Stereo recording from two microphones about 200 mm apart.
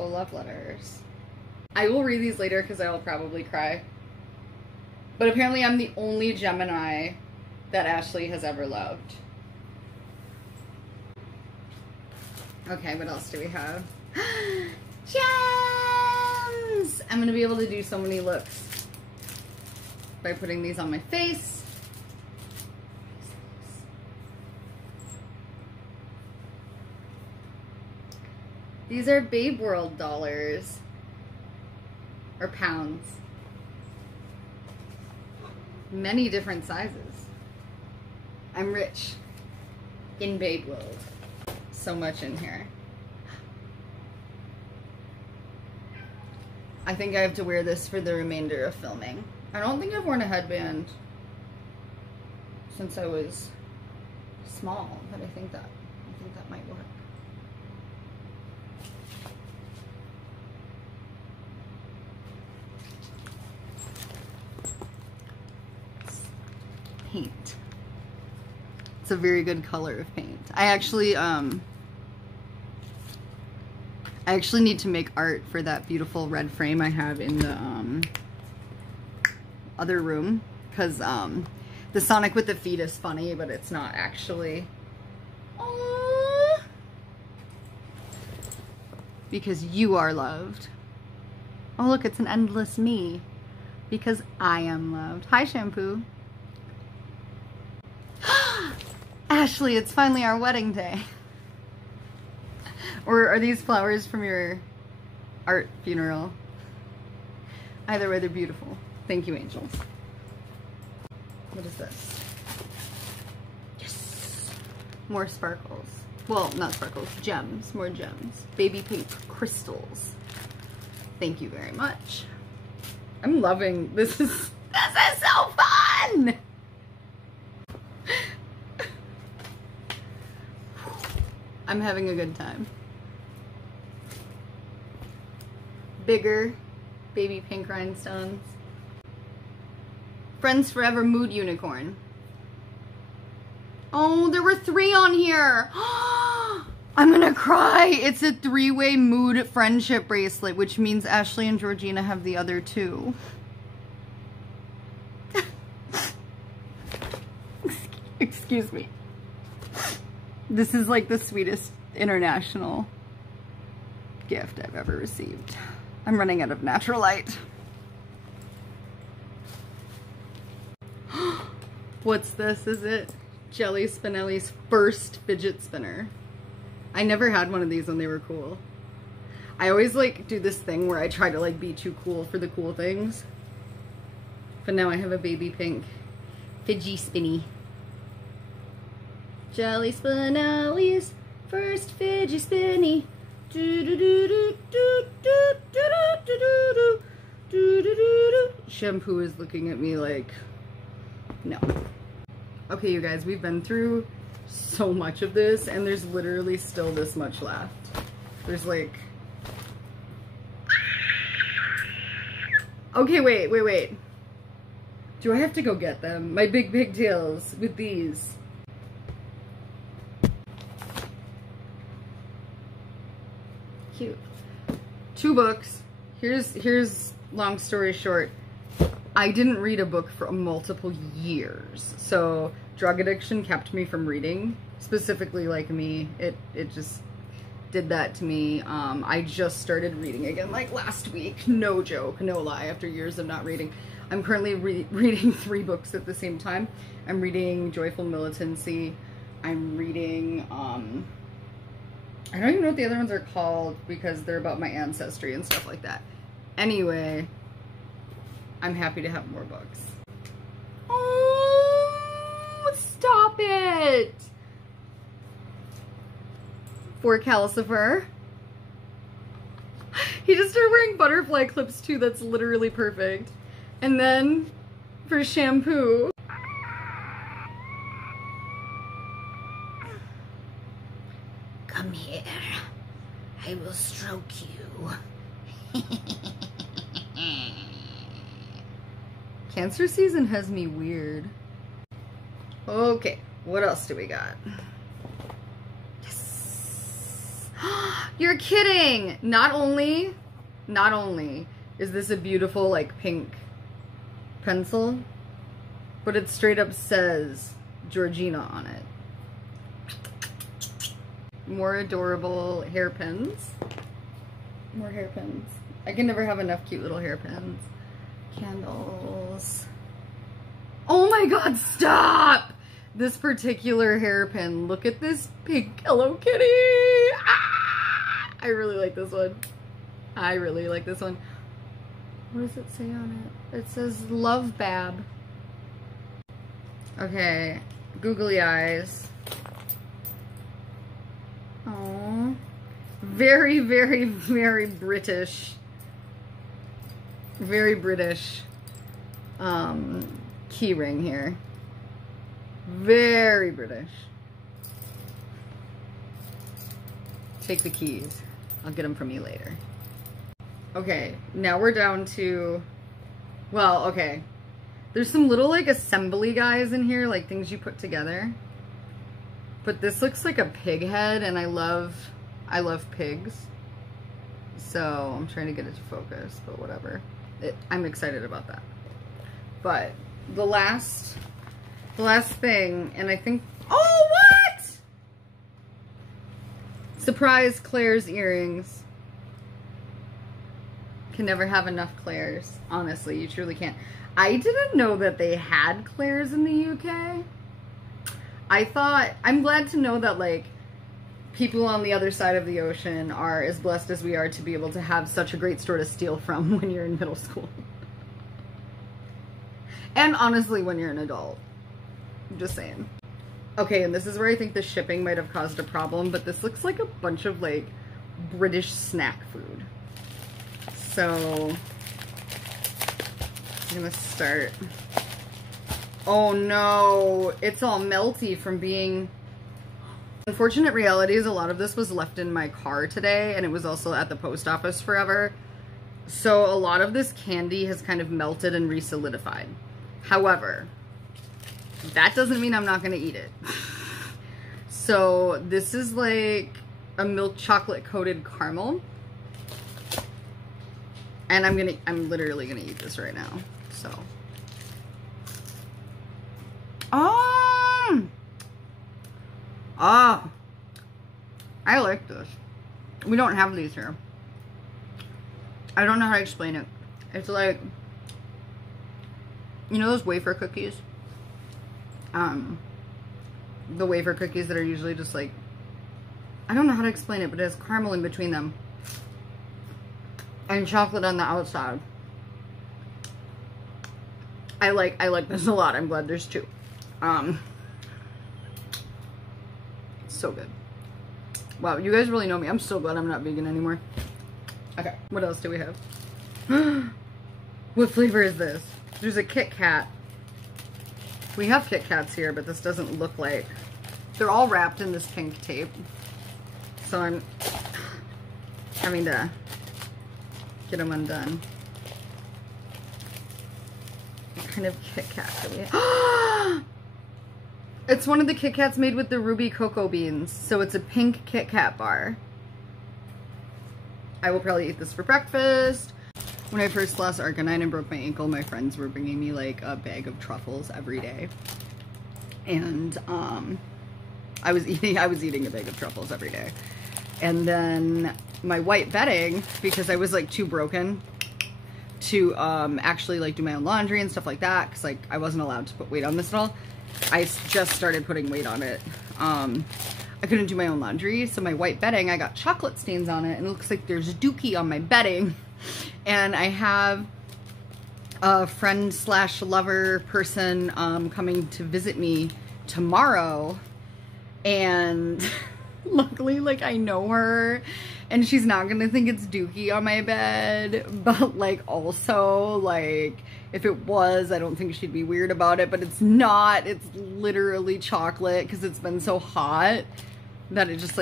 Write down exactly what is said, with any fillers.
Love letters. I will read these later because I will probably cry. But apparently I'm the only Gemini that Ashley has ever loved. Okay, what else do we have? Gems! I'm gonna be able to do so many looks by putting these on my face. These are Babe World dollars. Or pounds. Many different sizes. I'm rich in Babe World. So much in here. I think I have to wear this for the remainder of filming. I don't think I've worn a headband since I was small, but I think that I think that might work. Paint. It's a very good color of paint. I actually um I actually need to make art for that beautiful red frame I have in the um other room, because um the Sonic with the feet is funny, but it's not actually. Aww. Because you are loved. Oh look, it's an endless me. Because I am loved. Hi, Shampoo. Ashley, it's finally our wedding day. Or are these flowers from your art funeral? Either way, they're beautiful. Thank you, angels. What is this? Yes! More sparkles. Well, not sparkles, gems. More gems. Baby pink crystals. Thank you very much. I'm loving this. Is, this is so fun! I'm having a good time. Bigger baby pink rhinestones. Friends Forever Mood Unicorn. Oh, there were three on here. I'm gonna cry. It's a three-way mood friendship bracelet, which means Ashley and Georgina have the other two. Excuse me. This is like the sweetest international gift I've ever received. I'm running out of natural light. What's this? Is it Jelly Spinelli's first fidget spinner? I never had one of these when they were cool. I always like do this thing where I try to like be too cool for the cool things. But now I have a baby pink fidgy spinny. Jelly Spinelli's first fidgy spinny. Shampoo is looking at me like, no. Okay, you guys, we've been through so much of this, and there's literally still this much left. There's like... Okay, wait, wait, wait. Do I have to go get them? My big pigtails with these. Cute. Two books. Here's here's long story short. I didn't read a book for multiple years. So drug addiction kept me from reading. Specifically like me. It it just did that to me. Um, I just started reading again like last week. No joke, no lie, after years of not reading. I'm currently re reading three books at the same time. I'm reading Joyful Militancy. I'm reading um I don't even know what the other ones are called because they're about my ancestry and stuff like that. Anyway, I'm happy to have more books. Oh, stop it! For Calcifer. He just started wearing butterfly clips too. That's literally perfect. And then for Shampoo. Come here. I will stroke you. Cancer season has me weird. Okay, what else do we got? Yes. You're kidding. Not only, not only is this a beautiful like pink pencil, but it straight up says Georgina on it. More adorable hairpins. More hairpins. I can never have enough cute little hairpins. Candles. Oh my god, stop! This particular hairpin. Look at this pink Hello Kitty! Ah! I really like this one. I really like this one. What does it say on it? It says Love Bab. Okay, googly eyes. Oh, very, very, very British. Very British um, key ring here. Very British. Take the keys. I'll get them from you later. Okay, now we're down to, well, okay. There's some little like assembly guys in here, like things you put together. But this looks like a pig head, and I love, I love pigs. So I'm trying to get it to focus, but whatever. It, I'm excited about that. But the last, the last thing, and I think, oh, what? Surprise Claire's earrings. Can never have enough Claire's. Honestly, you truly can't. I didn't know that they had Claire's in the U K. I thought, I'm glad to know that like people on the other side of the ocean are as blessed as we are to be able to have such a great store to steal from when you're in middle school. And honestly, when you're an adult. I'm just saying. Okay, and this is where I think the shipping might have caused a problem, but this looks like a bunch of like British snack food. So I'm gonna start. Oh no, it's all melty from being... Unfortunate reality is a lot of this was left in my car today, and it was also at the post office forever. So a lot of this candy has kind of melted and re-solidified. However, that doesn't mean I'm not gonna eat it. So this is like a milk chocolate coated caramel. And I'm gonna, I'm literally gonna eat this right now, so. Oh, oh, I like this. We don't have these here. I don't know how to explain it. It's like, you know those wafer cookies? Um, the wafer cookies that are usually just like, I don't know how to explain it, but it has caramel in between them. And chocolate on the outside. I like, I like this a lot. I'm glad there's two. Um, so good. Wow, you guys really know me. I'm so glad I'm not vegan anymore. Okay, what else do we have? What flavor is this? There's a Kit Kat. We have Kit Kats here, but this doesn't look like. They're all wrapped in this pink tape. So I'm having to get them undone. What kind of Kit Kat do we have? It's one of the Kit Kats made with the ruby cocoa beans. So it's a pink Kit Kat bar. I will probably eat this for breakfast. When I first lost Arcanine and broke my ankle, my friends were bringing me like a bag of truffles every day. And um, I was eating, I was eating a bag of truffles every day. And then my white bedding, because I was like too broken to um, actually like do my own laundry and stuff like that, because like I wasn't allowed to put weight on this at all. I just started putting weight on it. Um, I couldn't do my own laundry, so my white bedding, I got chocolate stains on it, and it looks like there's dookie on my bedding. And I have a friend slash lover person um, coming to visit me tomorrow, and luckily, like, I know her, and she's not gonna think it's dookie on my bed, but like also like if it was, I don't think she'd be weird about it, but it's not. It's literally chocolate because it's been so hot that it just like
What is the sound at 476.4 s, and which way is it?
Speech, 5° right (ahead or behind).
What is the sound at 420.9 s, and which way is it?
Speech, centre (ahead or behind).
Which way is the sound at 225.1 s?
5° right (ahead or behind).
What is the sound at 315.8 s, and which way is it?
Speech, 5° right (ahead or behind).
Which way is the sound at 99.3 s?
Centre (ahead or behind).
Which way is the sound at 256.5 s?
Centre (ahead or behind).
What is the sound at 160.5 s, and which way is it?
Speech, 10° left (ahead or behind).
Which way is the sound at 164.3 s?
10° left (ahead or behind).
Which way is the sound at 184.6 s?
Centre (ahead or behind).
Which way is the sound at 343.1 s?
5° right (ahead or behind).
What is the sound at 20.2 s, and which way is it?
A woman's voice, 5° left (ahead or behind).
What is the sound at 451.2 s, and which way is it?
Speech, centre (ahead or behind).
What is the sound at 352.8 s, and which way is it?
Speech, 5° left (ahead or behind).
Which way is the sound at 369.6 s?
10° right (ahead or behind).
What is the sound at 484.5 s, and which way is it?
Speech, 5° right (ahead or behind).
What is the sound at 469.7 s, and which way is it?
Speech, centre (ahead or behind).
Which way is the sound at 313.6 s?
30° left (ahead or behind).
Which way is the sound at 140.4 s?
Centre (ahead or behind).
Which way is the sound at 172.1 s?
10° right (ahead or behind).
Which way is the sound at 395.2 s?
5° right (ahead or behind).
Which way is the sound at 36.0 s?
5° left (ahead or behind).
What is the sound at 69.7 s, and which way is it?
Speech, centre (ahead or behind).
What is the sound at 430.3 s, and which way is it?
Speech, 5° right (ahead or behind).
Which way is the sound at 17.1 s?
Centre (ahead or behind).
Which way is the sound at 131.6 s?
5° right (ahead or behind).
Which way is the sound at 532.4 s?
5° right (ahead or behind).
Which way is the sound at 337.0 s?
5° right (ahead or behind).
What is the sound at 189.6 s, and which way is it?
Speech, 5° left (ahead or behind).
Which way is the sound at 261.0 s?
5° right (ahead or behind).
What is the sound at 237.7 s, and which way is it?
Speech, 5° right (ahead or behind).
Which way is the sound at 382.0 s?
5° right (ahead or behind).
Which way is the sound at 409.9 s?
5° right (ahead or behind).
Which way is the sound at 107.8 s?
5° left (ahead or behind).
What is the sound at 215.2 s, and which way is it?
Speech, 10° right (ahead or behind).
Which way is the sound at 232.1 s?
5° right (ahead or behind).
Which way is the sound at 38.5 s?
5° left (ahead or behind).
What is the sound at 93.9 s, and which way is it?
A woman's voice, 5° left (ahead or behind).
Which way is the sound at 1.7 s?
Centre (ahead or behind).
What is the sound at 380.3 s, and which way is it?
A woman's voice, 5° right (ahead or behind).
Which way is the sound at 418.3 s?
5° right (ahead or behind).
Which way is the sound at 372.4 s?
Centre (ahead or behind).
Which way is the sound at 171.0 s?
Centre (ahead or behind).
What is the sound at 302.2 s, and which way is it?
A woman's voice, 5° left (ahead or behind).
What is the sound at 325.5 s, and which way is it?
Whimper, centre (ahead or behind).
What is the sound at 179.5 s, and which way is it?
A woman's voice, 5° left (ahead or behind).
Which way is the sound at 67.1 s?
5° right (ahead or behind).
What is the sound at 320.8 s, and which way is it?
A woman's voice, 5° right (ahead or behind).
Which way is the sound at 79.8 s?
5° left (ahead or behind).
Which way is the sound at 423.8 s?
5° right (ahead or behind).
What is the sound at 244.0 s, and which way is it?
Speech, 5° right (ahead or behind).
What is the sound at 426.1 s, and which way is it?
A woman's voice, 5° right (ahead or behind).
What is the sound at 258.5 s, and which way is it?
Speech, 5° right (ahead or behind).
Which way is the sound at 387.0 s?
Centre (ahead or behind).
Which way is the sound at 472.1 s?
5° right (ahead or behind).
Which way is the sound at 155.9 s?
15° left (ahead or behind).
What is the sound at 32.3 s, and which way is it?
A woman's voice, centre (ahead or behind).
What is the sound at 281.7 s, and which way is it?
Speech, centre (ahead or behind).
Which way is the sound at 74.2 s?
Centre (ahead or behind).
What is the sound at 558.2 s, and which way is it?
Speech, centre (ahead or behind).